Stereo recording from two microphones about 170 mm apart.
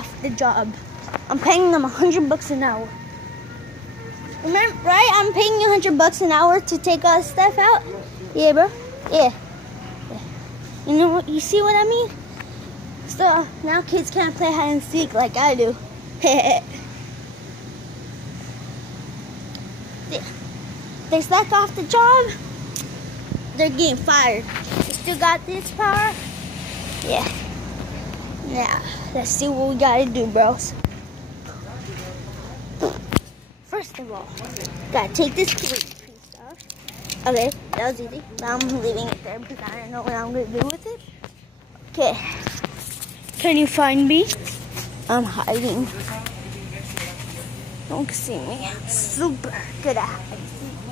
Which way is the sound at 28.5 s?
50° right (ahead or behind).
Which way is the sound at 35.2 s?
20° right (ahead or behind).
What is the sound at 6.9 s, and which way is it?
A child's voice, 45° right (ahead or behind).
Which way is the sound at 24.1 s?
60° right (ahead or behind).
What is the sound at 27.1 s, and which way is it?
Speech, 5° left (ahead or behind).